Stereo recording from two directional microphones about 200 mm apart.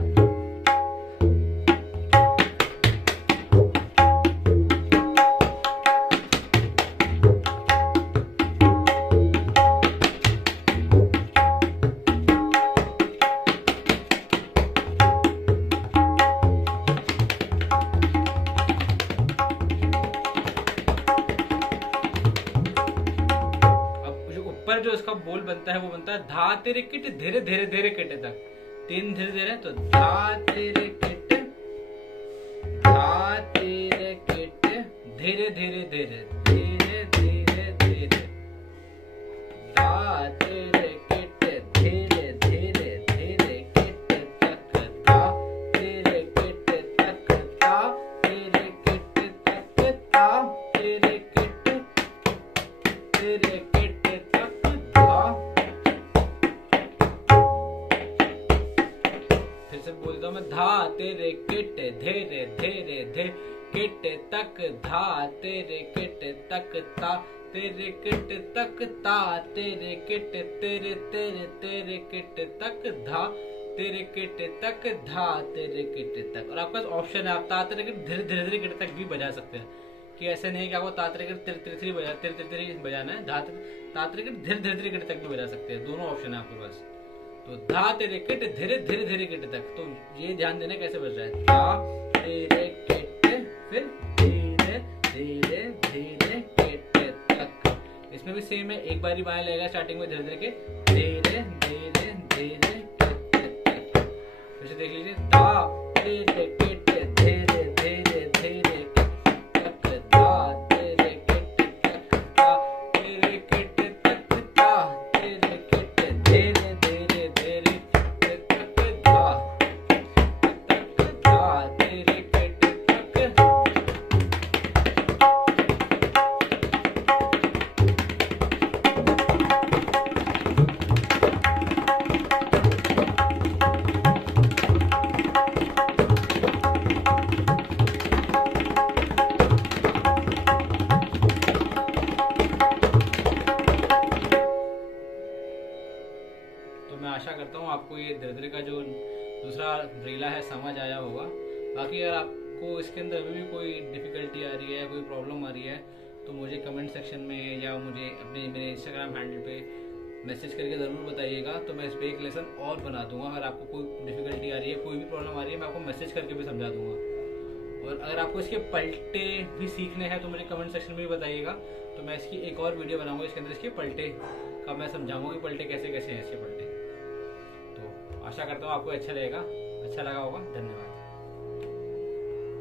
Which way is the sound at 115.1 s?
5° right (ahead or behind).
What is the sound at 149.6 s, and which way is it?
Music, 25° right (ahead or behind).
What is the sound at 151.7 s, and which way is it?
Speech, 25° right (ahead or behind).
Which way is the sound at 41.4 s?
5° right (ahead or behind).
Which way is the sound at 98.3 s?
25° right (ahead or behind).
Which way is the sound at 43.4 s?
20° right (ahead or behind).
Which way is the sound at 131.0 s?
Centre (ahead or behind).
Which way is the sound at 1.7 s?
Centre (ahead or behind).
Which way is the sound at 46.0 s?
5° right (ahead or behind).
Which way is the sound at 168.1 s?
25° right (ahead or behind).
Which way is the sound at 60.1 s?
25° right (ahead or behind).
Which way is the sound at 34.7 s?
25° right (ahead or behind).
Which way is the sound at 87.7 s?
25° right (ahead or behind).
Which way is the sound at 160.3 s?
25° right (ahead or behind).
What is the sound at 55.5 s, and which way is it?
Music, 5° right (ahead or behind).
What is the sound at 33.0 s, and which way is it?
Tabla, 25° right (ahead or behind).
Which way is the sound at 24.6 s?
25° right (ahead or behind).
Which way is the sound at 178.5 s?
30° right (ahead or behind).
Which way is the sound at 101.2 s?
Centre (ahead or behind).